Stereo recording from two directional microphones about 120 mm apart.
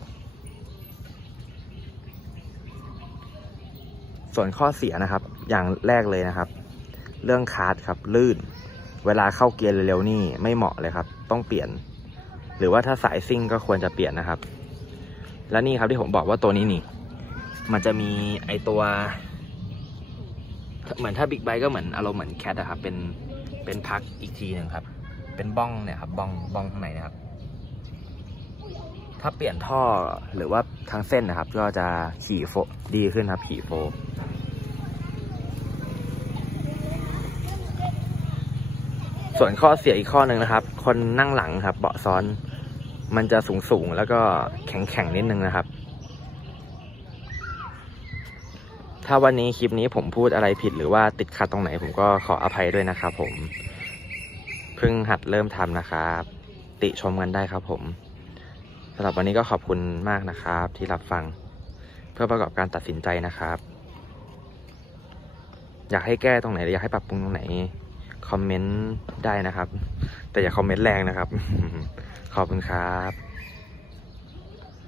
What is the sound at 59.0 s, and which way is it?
Speech, centre (ahead or behind).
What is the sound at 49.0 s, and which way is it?
Speech, 5° left (ahead or behind).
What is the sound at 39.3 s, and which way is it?
Speech, 10° left (ahead or behind).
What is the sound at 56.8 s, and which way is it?
Speech, 5° left (ahead or behind).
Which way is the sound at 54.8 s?
10° left (ahead or behind).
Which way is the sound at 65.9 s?
10° left (ahead or behind).